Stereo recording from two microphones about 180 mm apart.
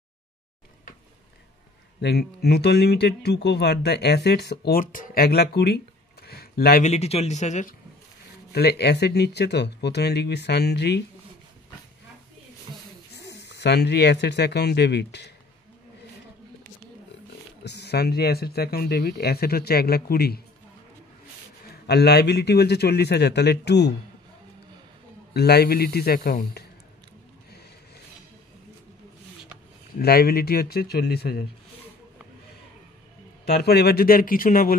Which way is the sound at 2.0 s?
65° left (ahead or behind).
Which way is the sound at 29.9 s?
60° left (ahead or behind).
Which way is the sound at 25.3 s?
65° left (ahead or behind).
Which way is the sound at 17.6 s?
70° left (ahead or behind).